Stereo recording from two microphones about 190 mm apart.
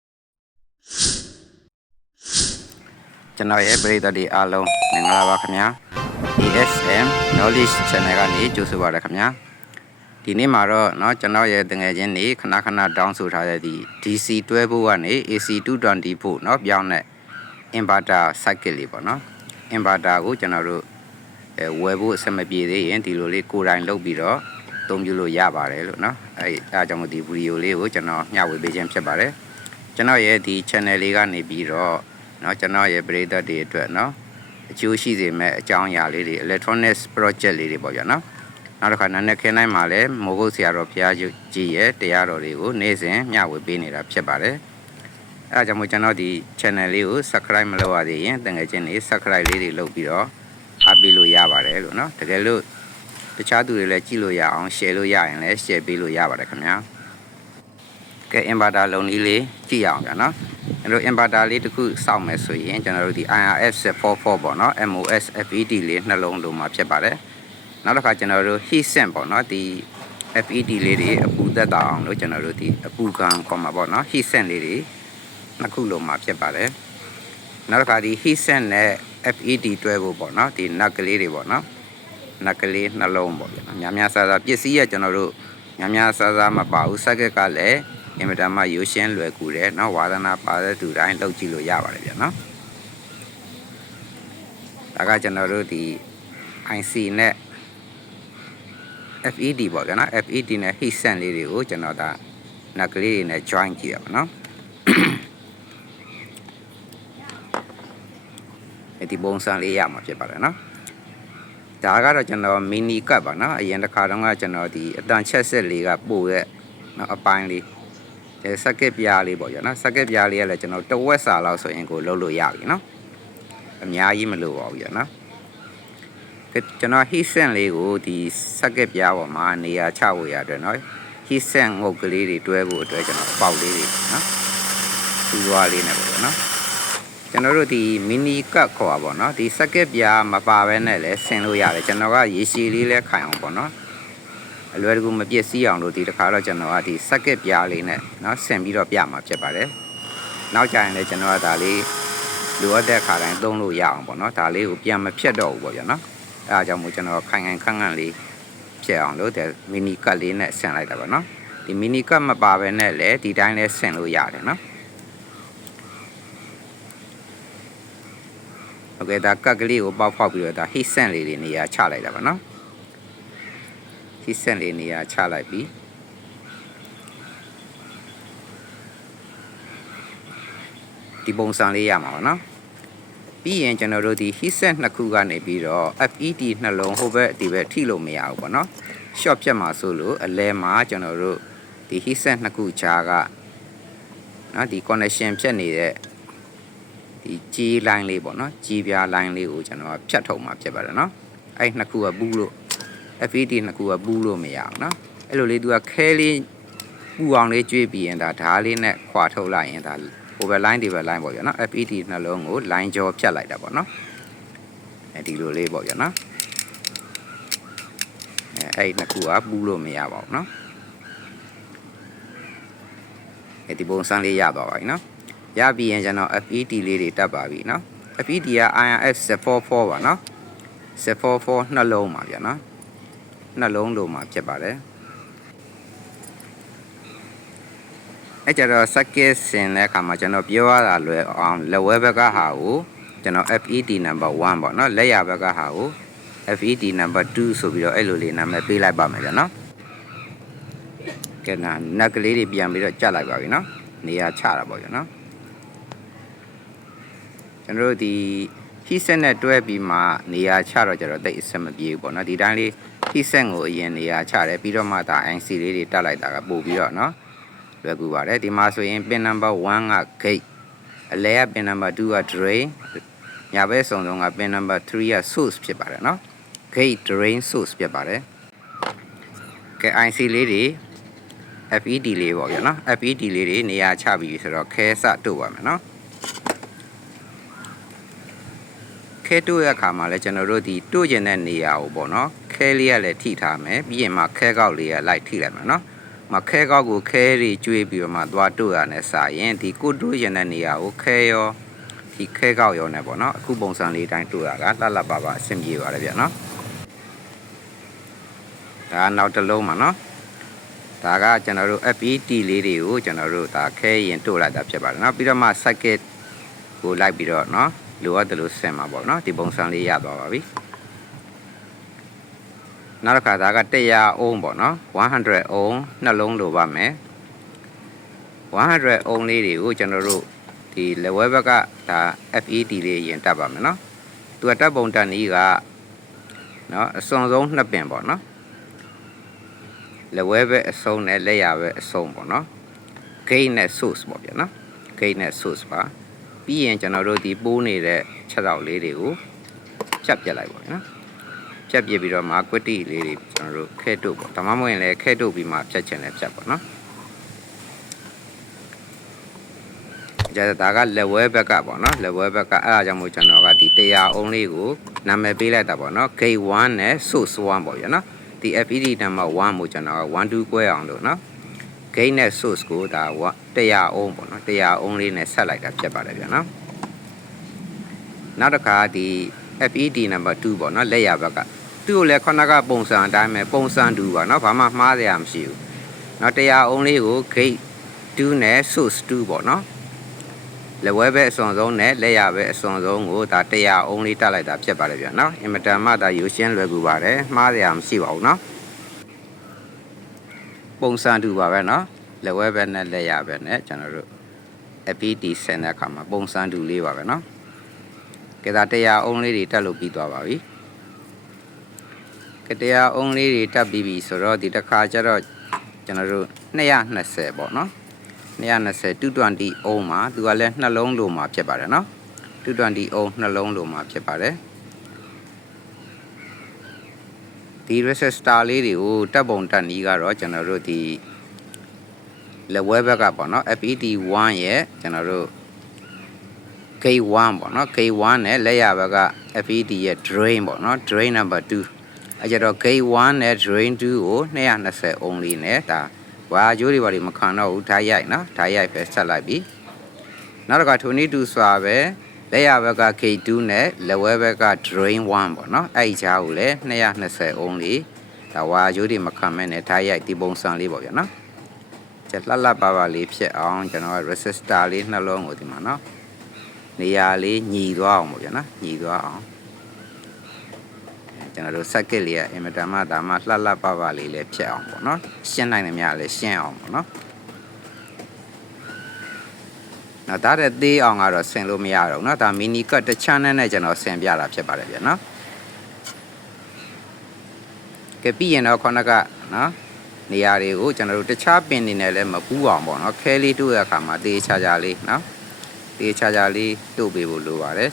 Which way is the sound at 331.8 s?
5° left (ahead or behind).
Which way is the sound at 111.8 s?
10° left (ahead or behind).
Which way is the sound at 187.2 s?
5° left (ahead or behind).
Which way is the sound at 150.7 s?
Centre (ahead or behind).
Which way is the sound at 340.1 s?
5° left (ahead or behind).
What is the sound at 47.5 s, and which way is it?
Speech, 5° left (ahead or behind).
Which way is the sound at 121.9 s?
15° left (ahead or behind).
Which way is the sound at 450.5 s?
5° left (ahead or behind).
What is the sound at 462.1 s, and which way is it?
Speech, 5° left (ahead or behind).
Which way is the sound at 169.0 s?
5° left (ahead or behind).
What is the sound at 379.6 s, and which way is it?
Speech, centre (ahead or behind).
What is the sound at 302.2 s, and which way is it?
Speech, centre (ahead or behind).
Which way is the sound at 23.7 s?
5° left (ahead or behind).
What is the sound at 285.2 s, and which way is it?
Speech, 10° left (ahead or behind).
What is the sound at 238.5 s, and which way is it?
Speech, 10° left (ahead or behind).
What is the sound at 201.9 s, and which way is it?
Speech, 25° left (ahead or behind).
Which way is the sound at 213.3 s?
5° left (ahead or behind).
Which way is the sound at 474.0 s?
5° left (ahead or behind).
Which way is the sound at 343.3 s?
Centre (ahead or behind).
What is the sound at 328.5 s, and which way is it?
Speech, 5° left (ahead or behind).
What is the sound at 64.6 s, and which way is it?
Speech, 10° left (ahead or behind).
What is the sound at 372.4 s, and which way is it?
Speech, 30° left (ahead or behind).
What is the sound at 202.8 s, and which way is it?
Speech, 5° left (ahead or behind).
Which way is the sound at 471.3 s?
5° left (ahead or behind).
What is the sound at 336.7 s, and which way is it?
Speech, 5° left (ahead or behind).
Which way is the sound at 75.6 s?
15° left (ahead or behind).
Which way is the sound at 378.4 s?
5° left (ahead or behind).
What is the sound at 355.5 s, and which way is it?
Speech, 5° right (ahead or behind).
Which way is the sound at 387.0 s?
25° left (ahead or behind).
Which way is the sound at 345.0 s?
5° left (ahead or behind).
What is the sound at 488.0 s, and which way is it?
Speech, 5° left (ahead or behind).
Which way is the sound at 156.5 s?
5° left (ahead or behind).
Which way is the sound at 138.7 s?
15° left (ahead or behind).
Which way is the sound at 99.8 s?
Centre (ahead or behind).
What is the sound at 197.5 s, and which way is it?
Speech, centre (ahead or behind).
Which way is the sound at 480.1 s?
5° left (ahead or behind).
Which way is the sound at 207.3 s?
Centre (ahead or behind).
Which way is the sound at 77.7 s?
5° left (ahead or behind).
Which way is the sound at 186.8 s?
20° left (ahead or behind).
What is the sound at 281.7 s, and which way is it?
Speech, centre (ahead or behind).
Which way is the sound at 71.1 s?
5° left (ahead or behind).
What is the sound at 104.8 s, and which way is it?
Throat clearing, centre (ahead or behind).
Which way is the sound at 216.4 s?
60° right (ahead or behind).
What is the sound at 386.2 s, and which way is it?
Speech, centre (ahead or behind).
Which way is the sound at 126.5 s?
Centre (ahead or behind).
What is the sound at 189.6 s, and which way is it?
Speech, 5° left (ahead or behind).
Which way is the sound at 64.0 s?
20° left (ahead or behind).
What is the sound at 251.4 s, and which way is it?
Speech, 10° left (ahead or behind).